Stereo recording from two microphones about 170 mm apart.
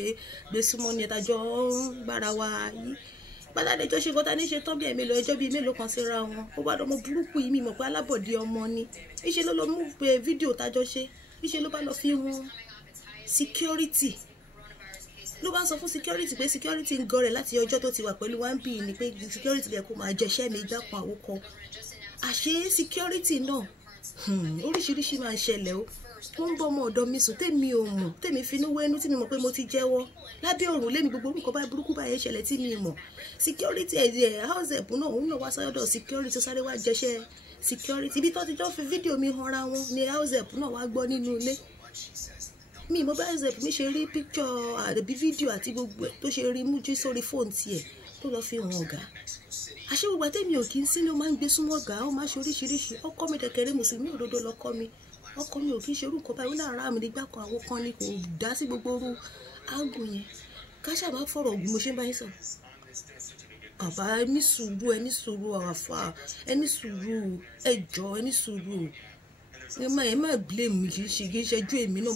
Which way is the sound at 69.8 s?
30° right (ahead or behind).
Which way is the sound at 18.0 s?
25° right (ahead or behind).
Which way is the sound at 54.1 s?
20° right (ahead or behind).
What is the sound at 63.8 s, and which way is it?
Speech, 25° right (ahead or behind).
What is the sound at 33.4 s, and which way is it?
Speech, 25° right (ahead or behind).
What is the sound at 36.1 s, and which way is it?
Speech, 25° right (ahead or behind).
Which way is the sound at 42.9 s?
25° right (ahead or behind).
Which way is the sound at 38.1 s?
25° right (ahead or behind).